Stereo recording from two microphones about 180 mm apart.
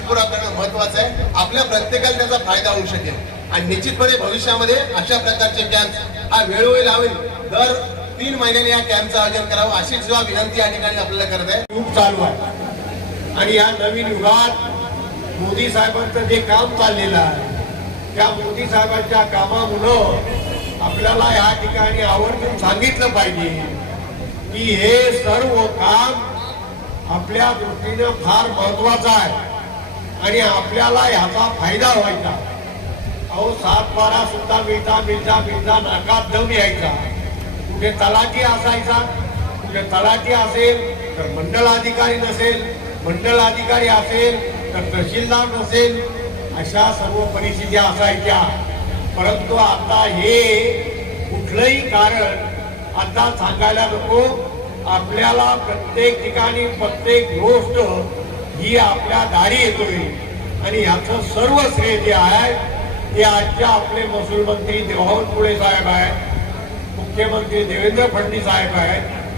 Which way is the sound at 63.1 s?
55° right (ahead or behind).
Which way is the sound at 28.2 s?
60° right (ahead or behind).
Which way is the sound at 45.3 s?
55° right (ahead or behind).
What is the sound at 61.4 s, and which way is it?
A man's voice, 55° right (ahead or behind).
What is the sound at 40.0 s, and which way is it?
Speech, 55° right (ahead or behind).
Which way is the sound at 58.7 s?
55° right (ahead or behind).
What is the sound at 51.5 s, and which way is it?
A man's voice, 55° right (ahead or behind).